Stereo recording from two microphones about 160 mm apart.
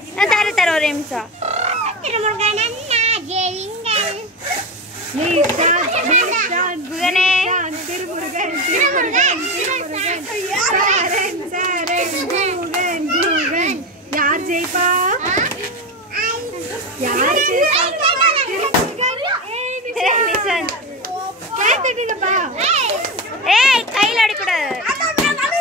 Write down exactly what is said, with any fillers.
Nataro taro rim sa. Pero mo ganan na jelingan. Lisa, Lisa, gane. Pero mo ganan. Pero mo ganan. Saren, saren, gugan, gugan. Yaar jaipa? Yaar jaipa? Hey, listen. Kya tadi na ba? Hey, kai ladi kuda.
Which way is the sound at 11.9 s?
45° right (ahead or behind).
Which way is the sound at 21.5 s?
50° right (ahead or behind).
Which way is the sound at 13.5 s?
55° right (ahead or behind).